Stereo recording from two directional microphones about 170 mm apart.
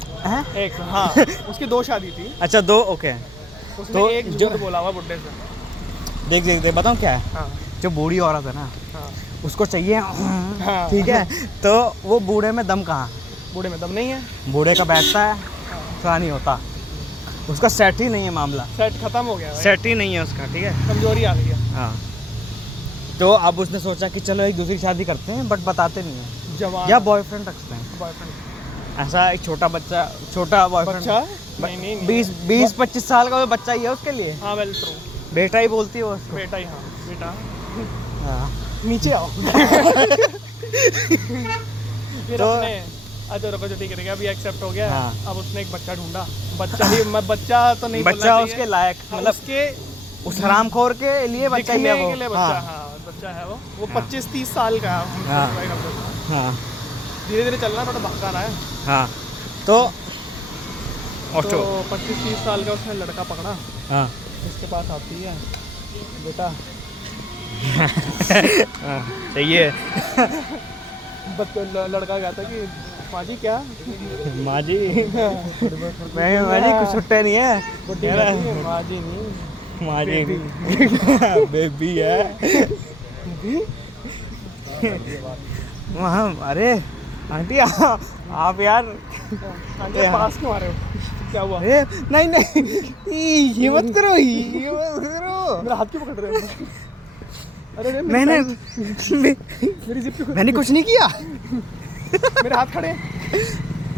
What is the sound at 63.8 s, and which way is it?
Speech, 35° right (ahead or behind).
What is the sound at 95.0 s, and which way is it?
Speech, 45° right (ahead or behind).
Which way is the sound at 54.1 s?
5° left (ahead or behind).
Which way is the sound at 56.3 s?
35° right (ahead or behind).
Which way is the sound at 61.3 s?
5° right (ahead or behind).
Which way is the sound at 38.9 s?
20° right (ahead or behind).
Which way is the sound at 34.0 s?
20° right (ahead or behind).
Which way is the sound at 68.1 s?
10° right (ahead or behind).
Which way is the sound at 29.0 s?
20° right (ahead or behind).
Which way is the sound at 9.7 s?
15° right (ahead or behind).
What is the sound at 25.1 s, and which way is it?
Speech, 25° right (ahead or behind).